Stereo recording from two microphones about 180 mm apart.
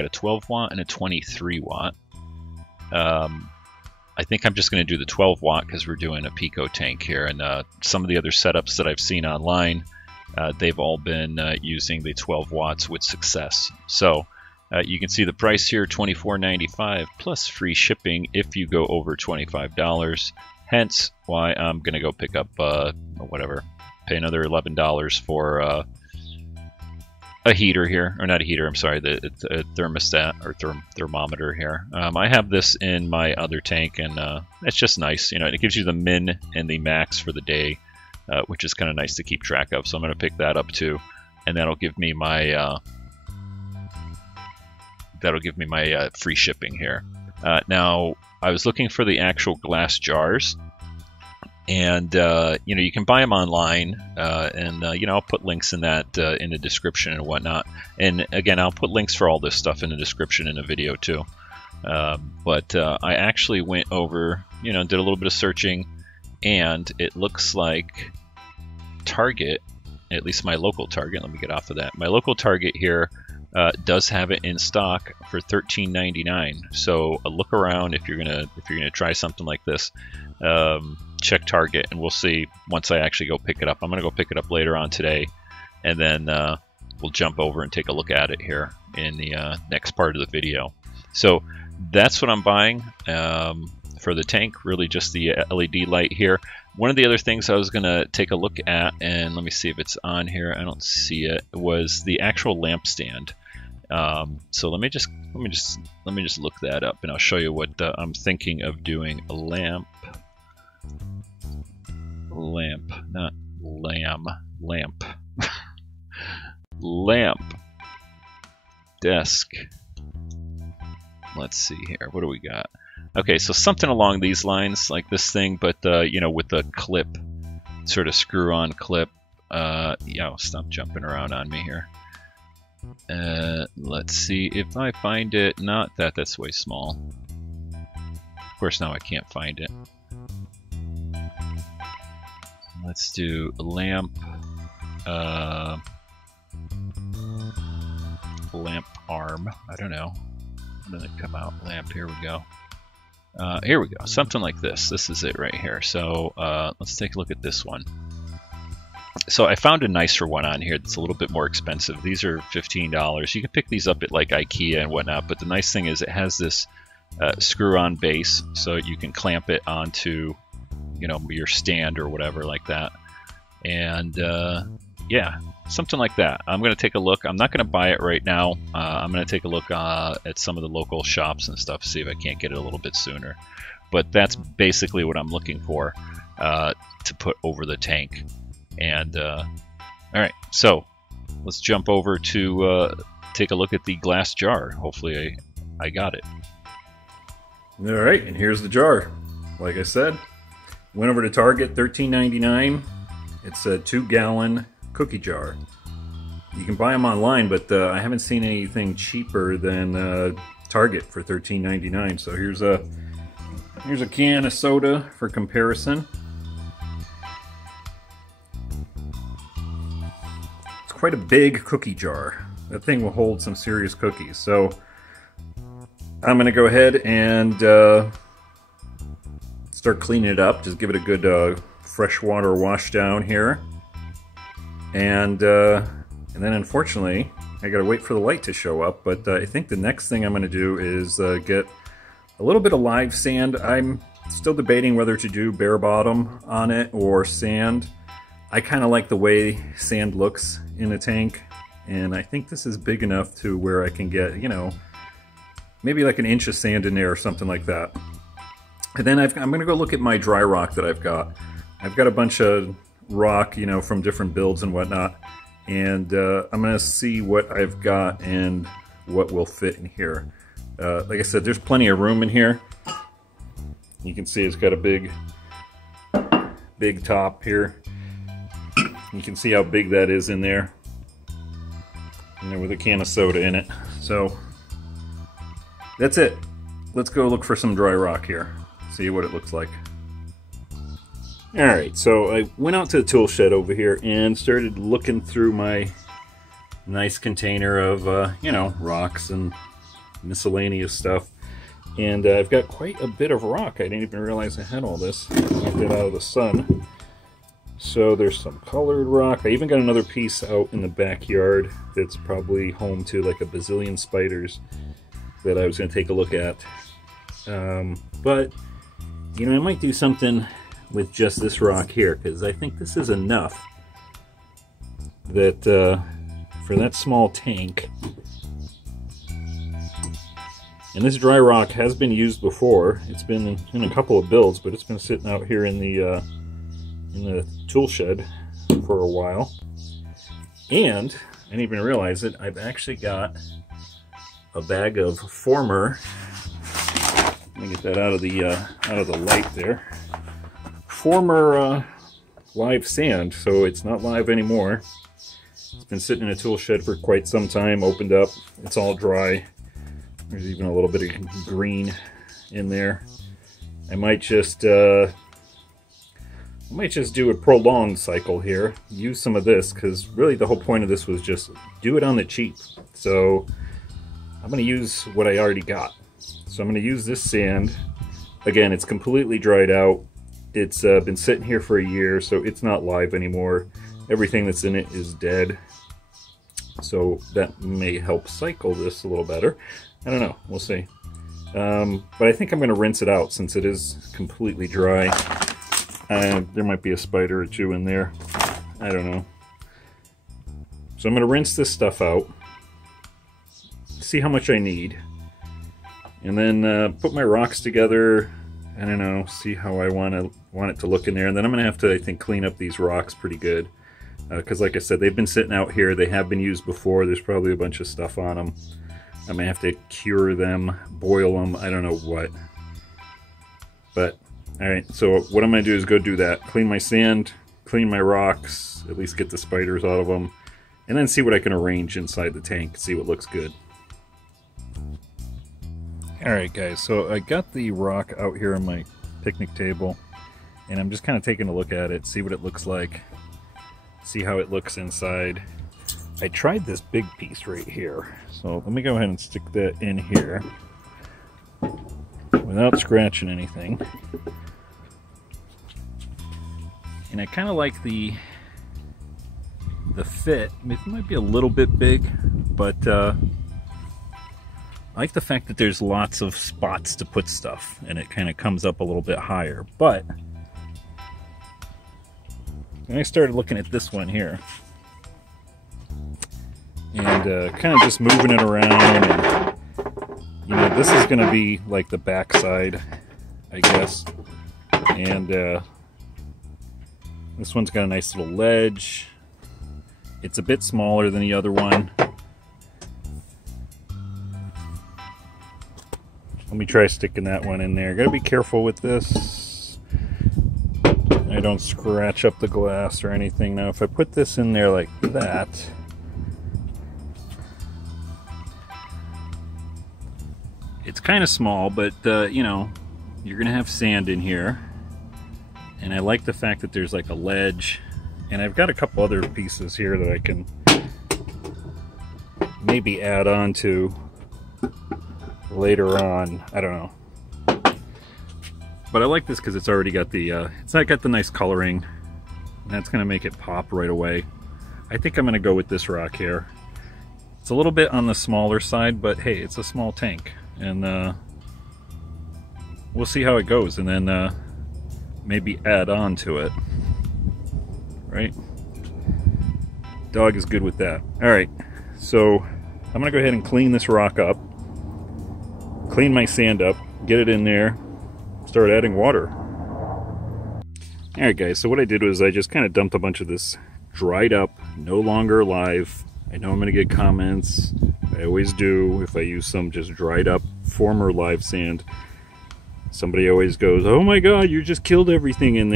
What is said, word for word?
got a twelve watt and a twenty-three watt. Um, I think I'm just going to do the twelve watt because we're doing a Pico tank here, and uh, some of the other setups that I've seen online, uh, they've all been uh, using the twelve watts with success. So uh, you can see the price here, twenty-four ninety-five plus free shipping if you go over twenty-five dollars. Hence why I'm going to go pick up uh, whatever, pay another eleven dollars for uh, a heater here, or not a heater, I'm sorry, the, the thermostat or therm thermometer here. Um, I have this in my other tank, and uh, it's just nice. You know, it gives you the min and the max for the day, uh, which is kind of nice to keep track of. So I'm going to pick that up too, and that'll give me my uh, that'll give me my uh, free shipping here. Uh, now, I was looking for the actual glass jars, and uh, you know, you can buy them online, uh, and uh, you know, I'll put links in that uh, in the description and whatnot. And again, I'll put links for all this stuff in the description in the video too. Uh, but uh, I actually went over, you know, did a little bit of searching, and it looks like Target, at least my local Target. Let me get off of that. My local Target here uh, does have it in stock for thirteen ninety-nine. So a look around if you're gonna if you're gonna try something like this. Um, check Target, and we'll see once I actually go pick it up. I'm gonna go pick it up later on today, and then uh, we'll jump over and take a look at it here in the uh, next part of the video. So that's what I'm buying um, for the tank, really just the L E D light here. One of the other things I was gonna take a look at, and let me see if it's on here, I don't see it, was the actual lamp stand. Um, so let me just let me just let me just look that up, and I'll show you what uh, I'm thinking of doing. A lamp lamp not lamb lamp lamp desk. Let's see here, what do we got? Okay, so something along these lines, like this thing, but uh, you know, with the clip, sort of screw-on clip. Uh, yeah, stop jumping around on me here. Uh, let's see if I find it. Not that, that's way small. Of course, now I can't find it. Let's do a lamp. Uh, lamp arm. I don't know. When did it come out? Lamp. Here we go. Uh, here we go. Something like this. This is it right here. So uh, let's take a look at this one. So I found a nicer one on here that's a little bit more expensive. These are fifteen dollars. You can pick these up at like IKEA and whatnot, but the nice thing is it has this uh, screw-on base, so you can clamp it onto, you know, your stand or whatever like that. and uh, yeah, something like that. I'm going to take a look. I'm not going to buy it right now. Uh, I'm going to take a look uh, at some of the local shops and stuff, see if I can't get it a little bit sooner. But that's basically what I'm looking for uh, to put over the tank. And uh, all right, so let's jump over to uh, take a look at the glass jar. Hopefully I, I got it. All right, and here's the jar. Like I said, went over to Target, thirteen ninety-nine. It's a two gallon cookie jar. You can buy them online, but uh, I haven't seen anything cheaper than uh, Target for thirteen ninety-nine. So here's a here's a can of soda for comparison. It's quite a big cookie jar. That thing will hold some serious cookies. So I'm going to go ahead and uh, start cleaning it up. Just give it a good uh, freshwater wash down here. And uh, and then unfortunately, I gotta wait for the light to show up, but uh, I think the next thing I'm gonna do is uh, get a little bit of live sand. I'm still debating whether to do bare bottom on it or sand. I kind of like the way sand looks in a tank, and I think this is big enough to where I can get, you know, maybe like an inch of sand in there or something like that. And then I've, I'm gonna go look at my dry rock that I've got. I've got a bunch of rock, you know, from different builds and whatnot, and uh, I'm gonna see what I've got and what will fit in here. Uh, like I said, there's plenty of room in here. You can see it's got a big big top here. You can see how big that is in there, and then with a can of soda in it. So that's it. Let's go look for some dry rock here, see what it looks like. Alright, so I went out to the tool shed over here and started looking through my nice container of, uh, you know, rocks and miscellaneous stuff. And uh, I've got quite a bit of rock. I didn't even realize I had all this. I'll get out of the sun. So there's some colored rock. I even got another piece out in the backyard that's probably home to like a bazillion spiders that I was going to take a look at. Um, but, you know, I might do something with just this rock here, because I think this is enough that uh, for that small tank. And this dry rock has been used before. It's been in, in a couple of builds, but it's been sitting out here in the uh, in the tool shed for a while. And I didn't even realize it, I've actually got a bag of former. Let me get that out of the uh, out of the light there. Former uh, live sand, so it's not live anymore. It's been sitting in a tool shed for quite some time. Opened up, it's all dry. There's even a little bit of green in there. I might just uh, I might just do a prolonged cycle here. Use some of this, because really the whole point of this was just do it on the cheap. So I'm going to use what I already got. So I'm going to use this sand. Again, it's completely dried out. It's uh, been sitting here for a year, so it's not live anymore. Everything that's in it is dead. So that may help cycle this a little better. I don't know, we'll see. Um, but I think I'm going to rinse it out since it is completely dry. Uh, there might be a spider or two in there. I don't know. So I'm going to rinse this stuff out. See how much I need. And then uh, put my rocks together. I don't know, see how I want to want it to look in there. And then I'm going to have to, I think, clean up these rocks pretty good. Because uh, like I said, they've been sitting out here. They have been used before. There's probably a bunch of stuff on them. I may have to cure them, boil them, I don't know what. But, alright, so what I'm going to do is go do that. Clean my sand, clean my rocks, at least get the spiders out of them. And then see what I can arrange inside the tank, see what looks good. Alright guys, so I got the rock out here on my picnic table. And I'm just kind of taking a look at it, see what it looks like. See how it looks inside. I tried this big piece right here, so let me go ahead and stick that in here without scratching anything. And I kind of like the the fit. It might be a little bit big, but uh, I like the fact that there's lots of spots to put stuff, and it kind of comes up a little bit higher. But when I started looking at this one here, and uh, kind of just moving it around, and, you know, this is going to be like the back side, I guess, and uh, this one's got a nice little ledge. It's a bit smaller than the other one. Let me try sticking that one in there. Gotta be careful with this. I don't scratch up the glass or anything. Now if I put this in there like that, it's kind of small, but uh, you know, you're gonna have sand in here, and I like the fact that there's like a ledge, and I've got a couple other pieces here that I can maybe add on to later on. I don't know, but I like this because it's already got the uh, it's not got the nice coloring, and that's gonna make it pop right away. I think I'm gonna go with this rock here. It's a little bit on the smaller side, but hey, it's a small tank. And uh, we'll see how it goes, and then uh, maybe add on to it, right? Dog is good with that. Alright, so I'm gonna go ahead and clean this rock up, clean my sand up, get it in there, start adding water. Alright guys, so what I did was I just kind of dumped a bunch of this dried up, no longer alive. I know I'm gonna get comments. I always do if I use some just dried up former live sand. Somebody always goes, oh my god, you just killed everything in there.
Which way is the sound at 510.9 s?
5° right (ahead or behind).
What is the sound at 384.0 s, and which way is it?
Speech, 5° left (ahead or behind).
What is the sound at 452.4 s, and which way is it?
Speech, 15° right (ahead or behind).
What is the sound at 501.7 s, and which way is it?
Speech, 5° right (ahead or behind).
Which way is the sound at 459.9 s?
10° right (ahead or behind).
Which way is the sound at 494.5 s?
Centre (ahead or behind).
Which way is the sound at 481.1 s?
10° left (ahead or behind).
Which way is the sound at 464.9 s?
10° right (ahead or behind).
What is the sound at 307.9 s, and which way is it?
Speech, 5° left (ahead or behind).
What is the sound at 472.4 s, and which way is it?
Music, centre (ahead or behind).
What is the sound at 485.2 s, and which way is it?
Speech, centre (ahead or behind).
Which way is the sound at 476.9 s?
15° left (ahead or behind).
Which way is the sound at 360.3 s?
10° left (ahead or behind).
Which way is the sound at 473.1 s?
15° right (ahead or behind).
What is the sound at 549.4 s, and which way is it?
Music, 5° right (ahead or behind).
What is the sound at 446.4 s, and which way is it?
Speech, 5° right (ahead or behind).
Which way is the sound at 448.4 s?
15° right (ahead or behind).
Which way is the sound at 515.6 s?
5° right (ahead or behind).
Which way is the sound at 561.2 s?
Centre (ahead or behind).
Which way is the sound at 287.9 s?
10° right (ahead or behind).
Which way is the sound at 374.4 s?
5° left (ahead or behind).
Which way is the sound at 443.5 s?
5° left (ahead or behind).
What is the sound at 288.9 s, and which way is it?
Speech, 10° right (ahead or behind).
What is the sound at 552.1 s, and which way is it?
Speech, 10° right (ahead or behind).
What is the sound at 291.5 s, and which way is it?
Speech, centre (ahead or behind).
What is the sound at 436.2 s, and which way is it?
Speech, centre (ahead or behind).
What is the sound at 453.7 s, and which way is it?
Speech, centre (ahead or behind).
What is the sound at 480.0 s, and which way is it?
Keys jangling, centre (ahead or behind).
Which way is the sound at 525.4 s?
5° right (ahead or behind).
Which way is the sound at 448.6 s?
Centre (ahead or behind).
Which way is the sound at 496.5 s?
10° right (ahead or behind).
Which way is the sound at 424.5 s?
5° left (ahead or behind).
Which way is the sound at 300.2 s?
5° left (ahead or behind).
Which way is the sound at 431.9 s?
Centre (ahead or behind).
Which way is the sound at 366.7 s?
5° left (ahead or behind).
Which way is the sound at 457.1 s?
10° right (ahead or behind).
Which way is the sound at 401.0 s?
10° left (ahead or behind).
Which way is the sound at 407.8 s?
Centre (ahead or behind).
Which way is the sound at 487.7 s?
10° left (ahead or behind).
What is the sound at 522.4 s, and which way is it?
Speech, centre (ahead or behind).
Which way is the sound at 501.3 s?
Centre (ahead or behind).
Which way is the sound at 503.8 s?
15° right (ahead or behind).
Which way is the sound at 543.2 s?
10° right (ahead or behind).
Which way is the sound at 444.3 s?
Centre (ahead or behind).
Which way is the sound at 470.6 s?
Centre (ahead or behind).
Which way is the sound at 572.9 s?
Centre (ahead or behind).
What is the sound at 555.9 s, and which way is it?
Speech, 10° right (ahead or behind).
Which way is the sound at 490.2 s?
5° left (ahead or behind).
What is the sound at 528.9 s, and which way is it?
Speech, 5° right (ahead or behind).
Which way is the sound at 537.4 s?
5° right (ahead or behind).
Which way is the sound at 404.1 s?
5° left (ahead or behind).